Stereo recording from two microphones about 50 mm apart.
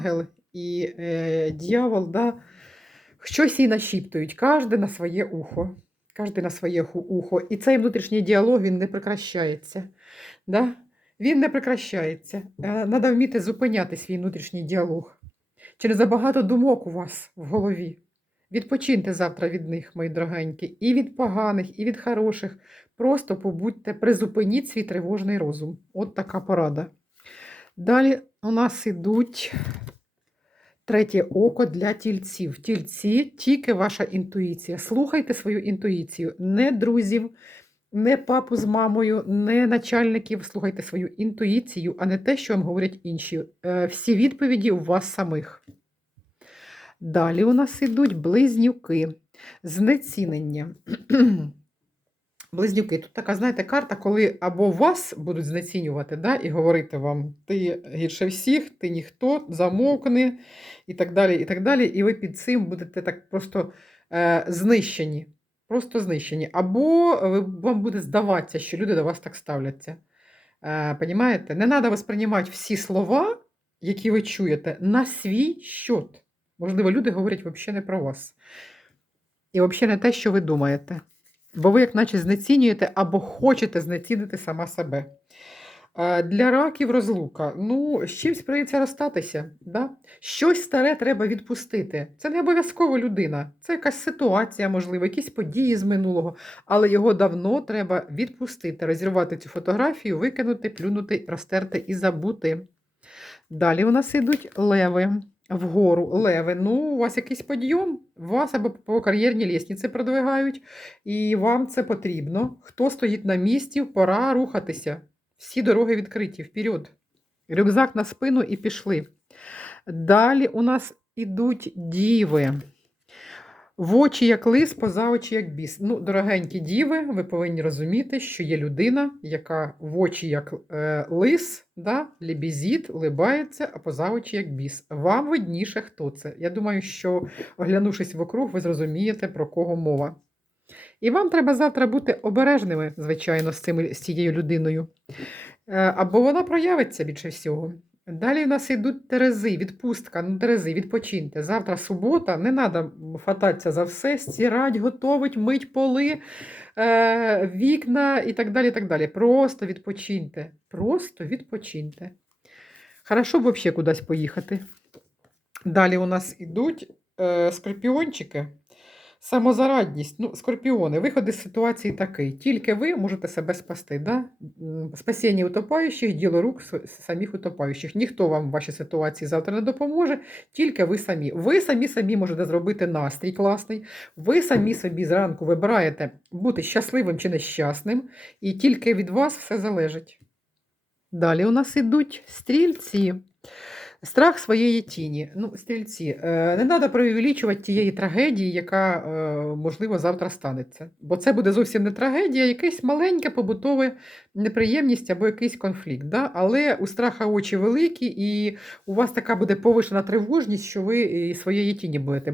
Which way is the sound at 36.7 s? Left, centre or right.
Left.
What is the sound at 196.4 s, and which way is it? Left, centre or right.
Speech, left.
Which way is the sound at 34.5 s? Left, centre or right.
Right.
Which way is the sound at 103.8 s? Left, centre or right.
Left.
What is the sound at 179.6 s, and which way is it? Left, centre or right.
Speech, right.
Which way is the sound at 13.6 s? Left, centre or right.
Right.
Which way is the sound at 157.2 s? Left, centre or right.
Right.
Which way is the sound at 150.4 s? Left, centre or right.
Right.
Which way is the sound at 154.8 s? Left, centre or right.
Left.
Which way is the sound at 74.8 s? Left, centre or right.
Right.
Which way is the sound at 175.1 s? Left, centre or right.
Right.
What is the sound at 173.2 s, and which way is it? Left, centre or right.
A woman's voice, centre.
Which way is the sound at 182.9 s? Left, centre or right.
Right.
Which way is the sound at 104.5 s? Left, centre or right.
Centre.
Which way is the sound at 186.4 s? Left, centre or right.
Right.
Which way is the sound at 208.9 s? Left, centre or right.
Left.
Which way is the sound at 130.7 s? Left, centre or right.
Centre.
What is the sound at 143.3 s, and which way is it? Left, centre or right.
Speech, centre.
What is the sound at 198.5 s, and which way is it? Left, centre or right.
Speech, centre.